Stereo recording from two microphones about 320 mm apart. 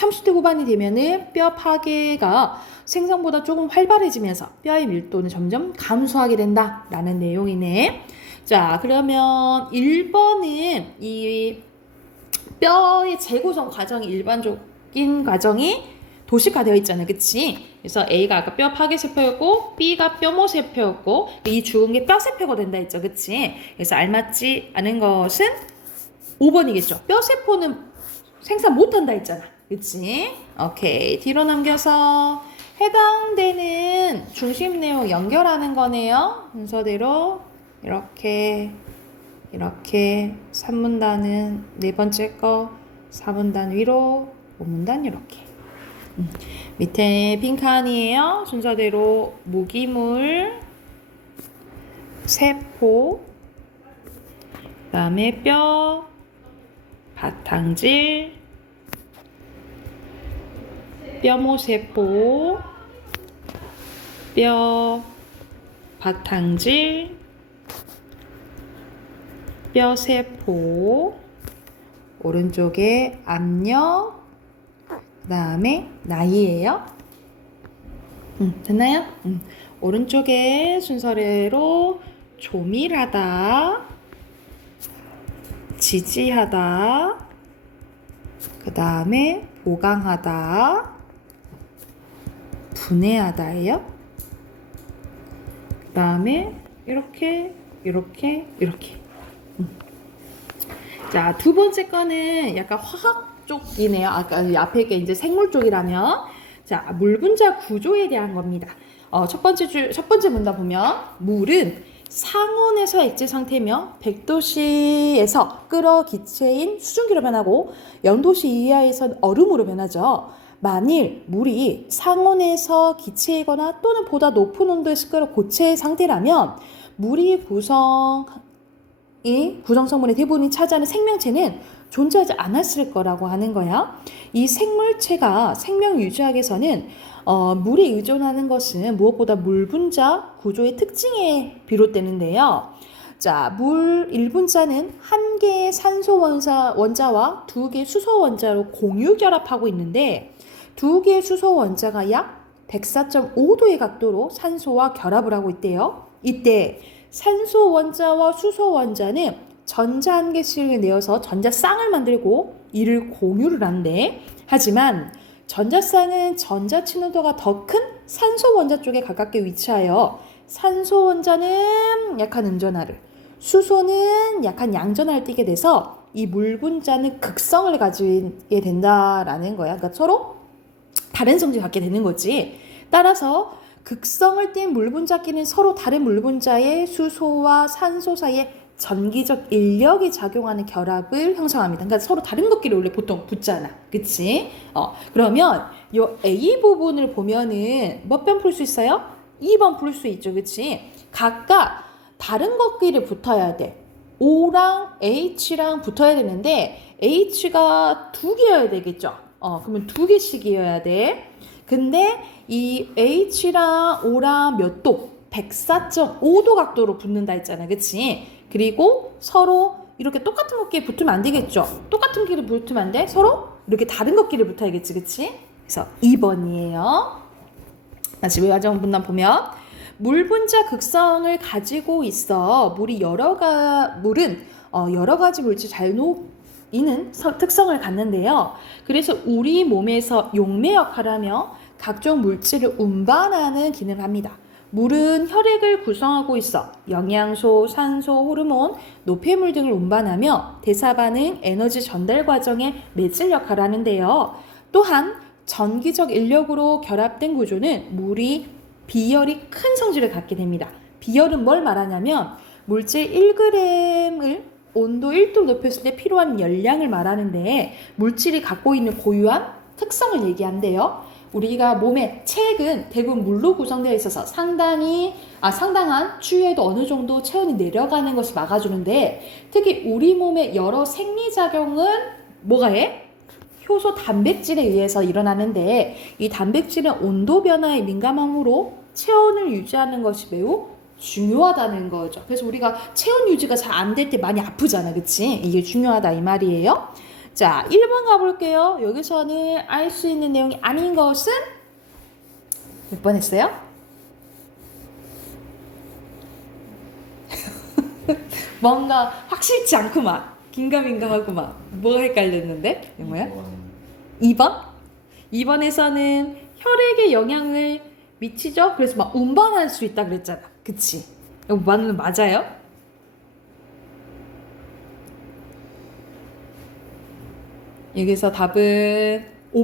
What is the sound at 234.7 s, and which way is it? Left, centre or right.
A woman's voice, centre.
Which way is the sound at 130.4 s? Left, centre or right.
Centre.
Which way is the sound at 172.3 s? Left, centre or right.
Left.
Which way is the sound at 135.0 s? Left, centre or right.
Left.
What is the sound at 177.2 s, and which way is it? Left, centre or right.
A woman's voice, centre.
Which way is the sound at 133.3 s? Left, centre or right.
Left.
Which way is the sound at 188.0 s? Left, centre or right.
Centre.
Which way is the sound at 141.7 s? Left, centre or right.
Centre.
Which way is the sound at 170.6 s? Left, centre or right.
Centre.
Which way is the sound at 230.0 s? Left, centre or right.
Centre.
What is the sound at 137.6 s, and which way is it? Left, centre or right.
A woman's voice, centre.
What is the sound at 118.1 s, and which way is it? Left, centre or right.
A woman's voice, centre.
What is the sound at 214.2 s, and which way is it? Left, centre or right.
A woman's voice, centre.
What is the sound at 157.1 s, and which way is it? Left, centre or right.
A woman's voice, centre.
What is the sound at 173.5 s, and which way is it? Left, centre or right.
A woman's voice, centre.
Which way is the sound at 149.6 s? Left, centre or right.
Centre.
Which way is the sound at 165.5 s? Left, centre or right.
Centre.